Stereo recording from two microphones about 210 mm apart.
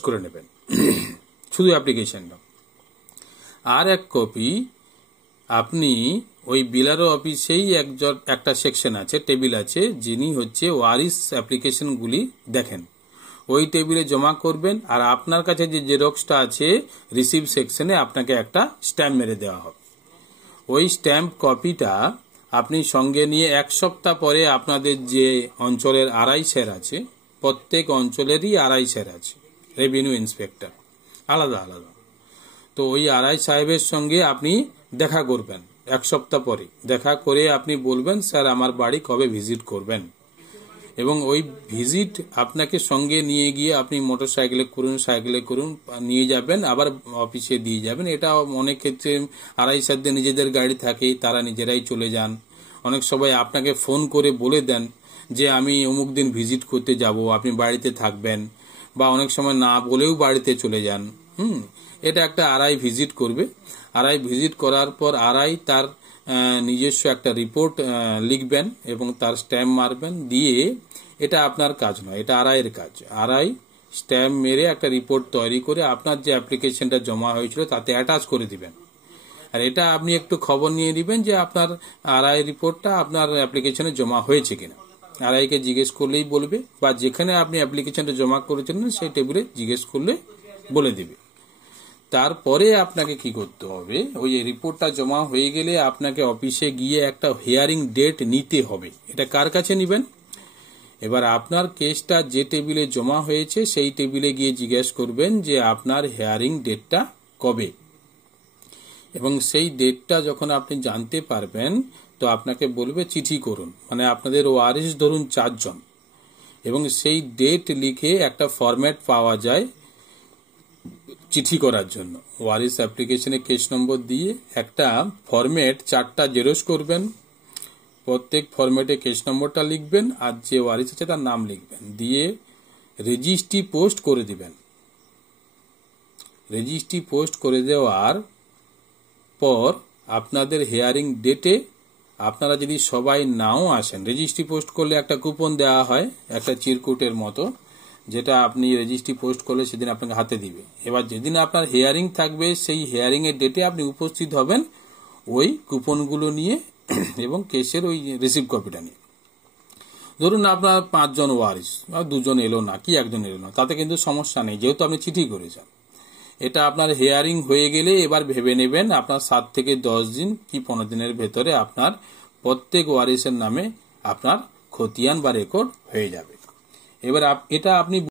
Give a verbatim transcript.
করে নেবেন শুধু অ্যাপ্লিকেশনটা। আর এক কপি আপনি ওই বিএলআরও অফিসেই একজন একটা সেকশন আছে, টেবিল আছে, যিনি হচ্ছে ওয়ারিশ অ্যাপ্লিকেশনগুলি দেখেন, ওই টেবিলে জমা করবেন। আর আপনার কাছে যে জেরক্সটা আছে রিসিভ সেকশনে আপনাকে একটা স্ট্যাম্প মেরে দেওয়া হবে। ওই স্ট্যাম্প কপিটা আপনি সঙ্গে নিয়ে এক সপ্তাহ পরে আপনাদের যে অঞ্চলের আরআই স্যার আছে, প্রত্যেক অঞ্চলেরই আরআই স্যার আছে, রেভিনিউ ইন্সপেক্টর আলাদা আলাদা, তো ওই আরআই সাহেবের সঙ্গে আপনি দেখা করবেন এক সপ্তাহ পরে। দেখা করে আপনি বলবেন স্যার আমার বাড়ি কবে ভিজিট করবেন, এবং ওই ভিজিট আপনাকে সঙ্গে নিয়ে গিয়ে আপনি মোটর সাইকেলে করুন, সাইকেলে করুন, নিয়ে যাবেন, আবার অফিসে দিয়ে যাবেন। এটা অনেক ক্ষেত্রে আরআই স্যারদের নিজেদের গাড়ি থাকে, তারা নিজেরাই চলে যান। অনেক সময় আপনাকে ফোন করে বলে দেন যে আমি অমুক দিন ভিজিট করতে যাব, আপনি বাড়িতে থাকবেন, বা অনেক সময় না বলেও বাড়িতে চলে যান। হুম এটা একটা আরআই ভিজিট করবে। আরআই ভিজিট করার পর আরআই তার নিজস্ব একটা রিপোর্ট লিখবেন এবং তার স্ট্যাম্প মারবেন, দিয়ে এটা আপনার কাজ নয়, এটা আরআইয়ের কাজ। আরআই স্ট্যাম্প মেরে একটা রিপোর্ট তৈরি করে আপনার যে অ্যাপ্লিকেশনটা জমা হয়েছিল তাতে অ্যাটাচ করে দিবেন। আর এটা আপনি একটু খবর নিয়ে নেবেন যে আপনার আরআই রিপোর্টটা আপনার অ্যাপ্লিকেশনে জমা হয়েছে কিনা। আরআইকে জিজ্ঞেস করলেই বলবে, বা যেখানে আপনি অ্যাপ্লিকেশনটা জমা করেছিলেন সেই টেবিলে জিজ্ঞেস করলে বলে দিবে। তারপরে আপনাকে কি করতে হবে, ওই রিপোর্টটা জমা হয়ে গেলে আপনাকে অফিসে গিয়ে একটা হিয়ারিং ডেট নিতে হবে। এটা কার কাছে নেবেন? এবার আপনার কেসটা যে টেবিলে জমা হয়েছে সেই টেবিলে গিয়ে জিজ্ঞেস করবেন যে আপনার হিয়ারিং ডেটটা কবে, এবং সেই ডেটটা যখন আপনি জানতে পারবেন তো আপনাকে বলবে চিঠি করুন, মানে আপনাদের ওয়ারিশ ধরুন চারজন, এবং সেই ডেট লিখে একটা ফরম্যাট পাওয়া যায় চিঠি করার জন্য। ওয়ারিশ অ্যাপ্লিকেশনে কেস নম্বর দিয়ে একটা ফরম্যাট চারটা জেরক্স করবেন, প্রত্যেক ফরম্যাটে কেস নম্বরটা লিখবেন আর যে ওয়ারিশ আছে তার নাম লিখবেন, দিয়ে রেজিস্ট্রি পোস্ট করে দিবেন। রেজিস্ট্রি পোস্ট করে দেওয়ার পর আপনাদের হিয়ারিং ডেটে আপনারা যদি সবাই নাও আসেন, রেজিস্ট্রি পোস্ট করলে একটা কুপন দেওয়া হয় একটা চিরকুটের মতো, যেটা আপনি রেজিস্ট্রি পোস্ট করলে সেদিন আপনাকে হাতে দিবে। এবার যেদিন আপনার হিয়ারিং থাকবে সেই হিয়ারিং এর ডেটে আপনি উপস্থিত হবেন ওই কুপনগুলো নিয়ে এবং কেসের ওই রিসিভ কপিটা নিয়ে। ধরুন আপনার পাঁচজন ওয়ারিশ, দুজন এলো না কি একজন এলো না, তাতে কিন্তু সমস্যা নেই, যেহেতু আপনি চিঠি করেছেন। এটা আপনার হিয়ারিং হয়ে গেলে এবার ভেবে নেবেন আপনার সাত থেকে দশ দিন কি পনেরো দিনের ভেতরে আপনার প্রত্যেক ওয়ারিশের নামে আপনার খতিয়ান বা রেকর্ড হয়ে যাবে। এবার এটা আপনি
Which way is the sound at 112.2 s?
50° left (ahead or behind).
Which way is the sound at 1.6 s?
55° left (ahead or behind).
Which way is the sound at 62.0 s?
55° left (ahead or behind).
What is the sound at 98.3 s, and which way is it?
A man's voice, 50° left (ahead or behind).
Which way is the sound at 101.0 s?
50° left (ahead or behind).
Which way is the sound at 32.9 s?
55° left (ahead or behind).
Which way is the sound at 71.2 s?
50° left (ahead or behind).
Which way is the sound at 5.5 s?
60° left (ahead or behind).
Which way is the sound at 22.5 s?
55° left (ahead or behind).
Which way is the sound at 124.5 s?
50° left (ahead or behind).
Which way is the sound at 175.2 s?
55° left (ahead or behind).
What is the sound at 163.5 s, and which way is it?
A man's voice, 20° left (ahead or behind).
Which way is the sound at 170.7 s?
50° left (ahead or behind).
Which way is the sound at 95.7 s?
55° left (ahead or behind).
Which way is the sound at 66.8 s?
55° left (ahead or behind).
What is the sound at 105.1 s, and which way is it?
A man's voice, 55° left (ahead or behind).